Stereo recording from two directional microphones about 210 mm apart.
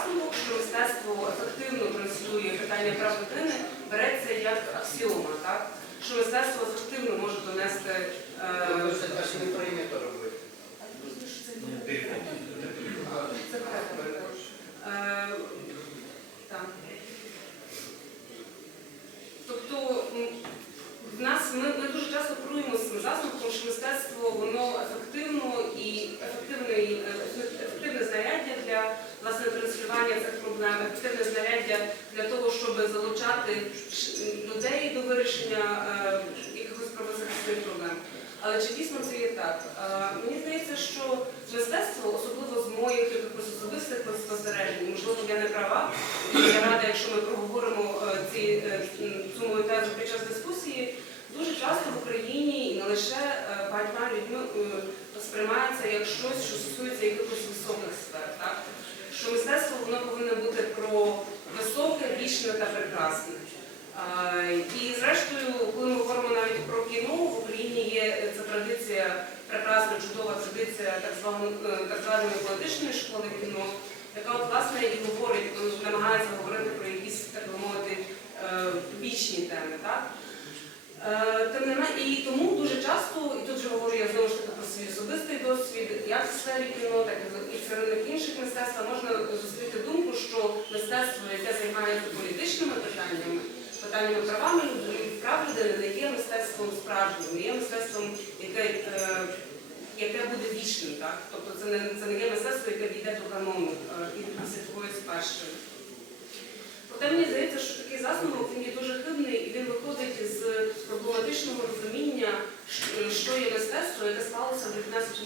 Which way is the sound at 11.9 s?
10° left (ahead or behind).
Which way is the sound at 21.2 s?
5° left (ahead or behind).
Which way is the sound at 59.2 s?
10° left (ahead or behind).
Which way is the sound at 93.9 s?
5° left (ahead or behind).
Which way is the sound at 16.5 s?
15° left (ahead or behind).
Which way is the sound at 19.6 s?
5° left (ahead or behind).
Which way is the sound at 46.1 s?
10° left (ahead or behind).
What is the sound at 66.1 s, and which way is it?
A woman's voice, 10° left (ahead or behind).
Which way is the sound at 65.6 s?
25° left (ahead or behind).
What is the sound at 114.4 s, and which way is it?
A woman's voice, 20° left (ahead or behind).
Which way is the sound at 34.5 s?
5° left (ahead or behind).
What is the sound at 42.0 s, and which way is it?
Speech, 20° left (ahead or behind).